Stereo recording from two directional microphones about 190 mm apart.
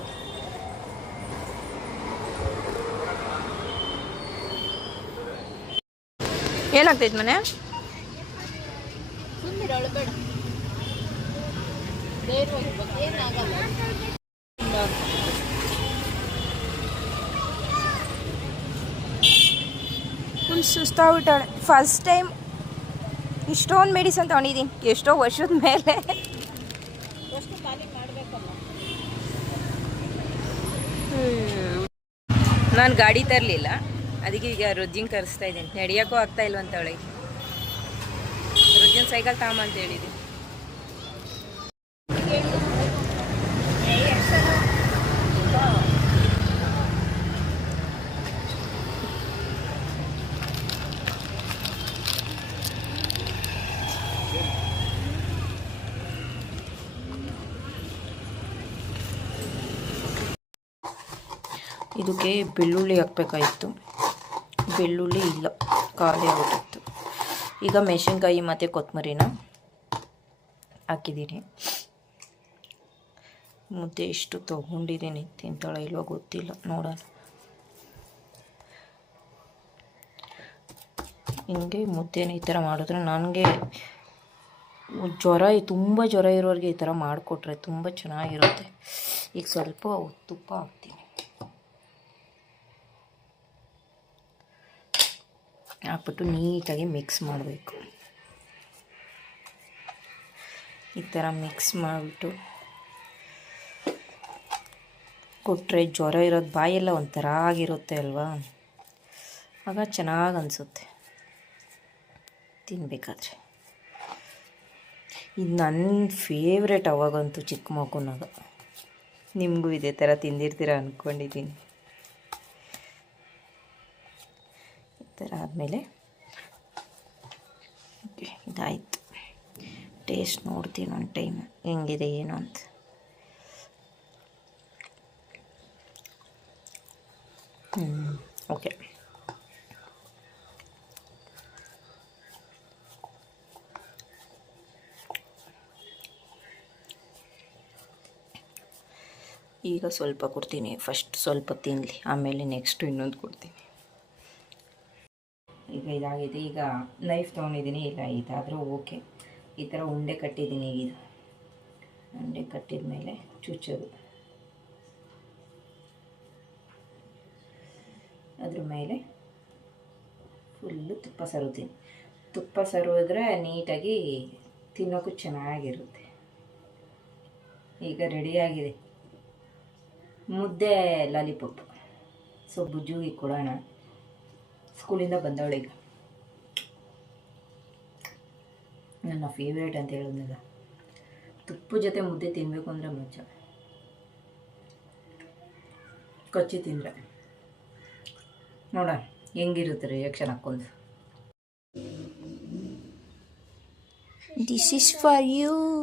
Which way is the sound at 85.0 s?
5° left (ahead or behind).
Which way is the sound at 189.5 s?
5° right (ahead or behind).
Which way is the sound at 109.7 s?
Centre (ahead or behind).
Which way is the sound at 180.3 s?
10° right (ahead or behind).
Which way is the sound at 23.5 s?
15° right (ahead or behind).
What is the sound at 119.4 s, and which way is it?
Speech, 5° left (ahead or behind).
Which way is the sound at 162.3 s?
5° right (ahead or behind).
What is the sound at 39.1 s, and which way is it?
Speech, centre (ahead or behind).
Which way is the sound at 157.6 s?
5° right (ahead or behind).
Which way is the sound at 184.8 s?
5° right (ahead or behind).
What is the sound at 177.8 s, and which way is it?
Speech, 10° right (ahead or behind).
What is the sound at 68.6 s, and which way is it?
A woman's voice, centre (ahead or behind).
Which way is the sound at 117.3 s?
Centre (ahead or behind).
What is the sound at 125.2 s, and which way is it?
Speech, centre (ahead or behind).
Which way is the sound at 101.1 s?
Centre (ahead or behind).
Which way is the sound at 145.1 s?
10° right (ahead or behind).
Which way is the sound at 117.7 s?
10° left (ahead or behind).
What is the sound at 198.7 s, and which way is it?
Speech, centre (ahead or behind).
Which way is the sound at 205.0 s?
5° right (ahead or behind).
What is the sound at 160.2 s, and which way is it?
Speech, 10° right (ahead or behind).